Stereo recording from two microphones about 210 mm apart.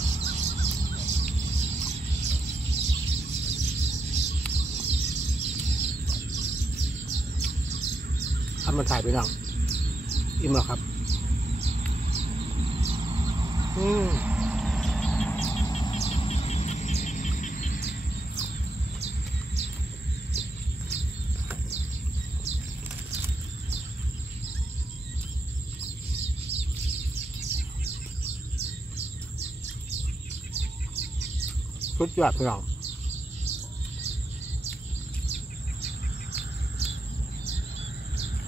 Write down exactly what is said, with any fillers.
ทำมันถ่ายไปหน่อยอิ่มแล้วครับอืมสุดยอดพี่น้อง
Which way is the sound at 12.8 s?
25° right (ahead or behind).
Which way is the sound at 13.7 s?
10° right (ahead or behind).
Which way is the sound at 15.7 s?
30° left (ahead or behind).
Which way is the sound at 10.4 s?
Centre (ahead or behind).